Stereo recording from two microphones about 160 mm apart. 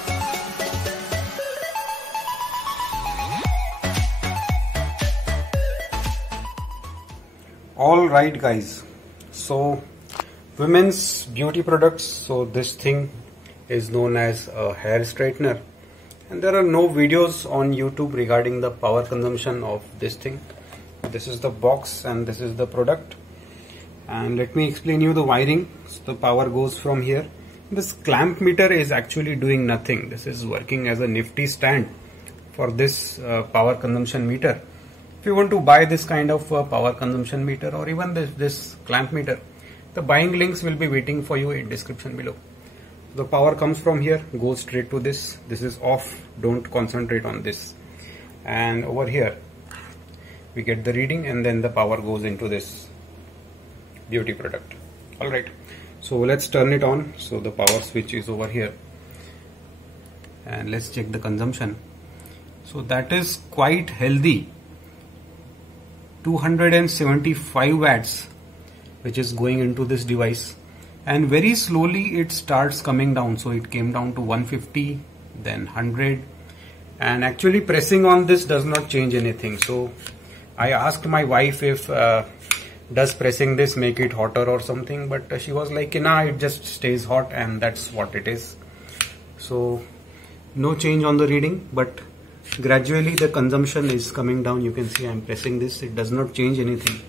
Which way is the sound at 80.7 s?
20° right (ahead or behind).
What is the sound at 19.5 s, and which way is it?
Speech, centre (ahead or behind).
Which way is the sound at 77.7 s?
Centre (ahead or behind).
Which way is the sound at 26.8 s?
20° left (ahead or behind).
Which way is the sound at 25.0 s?
20° left (ahead or behind).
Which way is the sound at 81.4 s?
Centre (ahead or behind).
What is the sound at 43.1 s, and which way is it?
A man's voice, 20° left (ahead or behind).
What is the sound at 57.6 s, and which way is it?
Speech, centre (ahead or behind).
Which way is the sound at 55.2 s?
20° left (ahead or behind).